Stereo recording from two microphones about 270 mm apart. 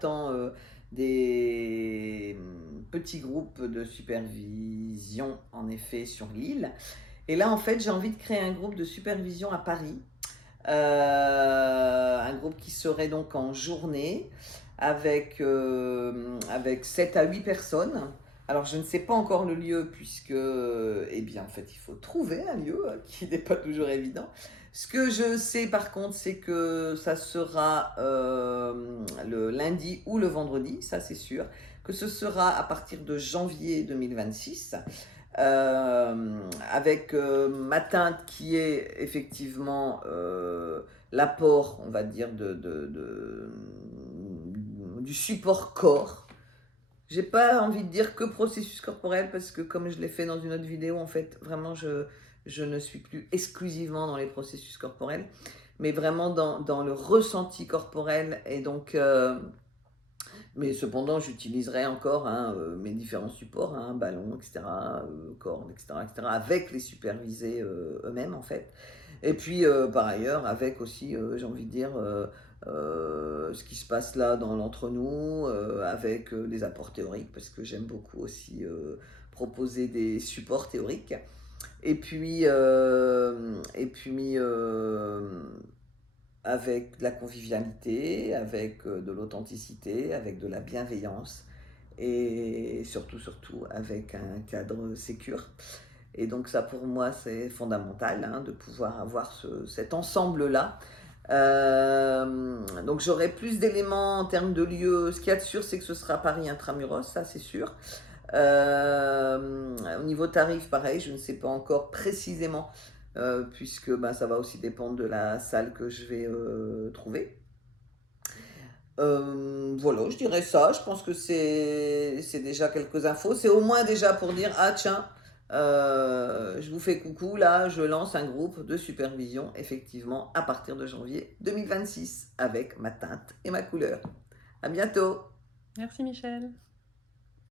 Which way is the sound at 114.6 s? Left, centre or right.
Centre.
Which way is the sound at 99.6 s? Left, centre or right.
Centre.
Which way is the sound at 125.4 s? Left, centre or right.
Centre.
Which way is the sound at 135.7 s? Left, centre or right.
Centre.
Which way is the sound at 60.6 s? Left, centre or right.
Centre.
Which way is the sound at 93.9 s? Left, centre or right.
Centre.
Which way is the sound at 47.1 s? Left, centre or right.
Centre.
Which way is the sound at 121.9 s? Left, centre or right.
Centre.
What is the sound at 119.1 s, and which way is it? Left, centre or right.
Speech, centre.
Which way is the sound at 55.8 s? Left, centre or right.
Centre.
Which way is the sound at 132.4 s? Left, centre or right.
Centre.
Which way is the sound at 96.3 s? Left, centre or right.
Centre.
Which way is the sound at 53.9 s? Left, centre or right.
Centre.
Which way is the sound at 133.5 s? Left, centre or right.
Centre.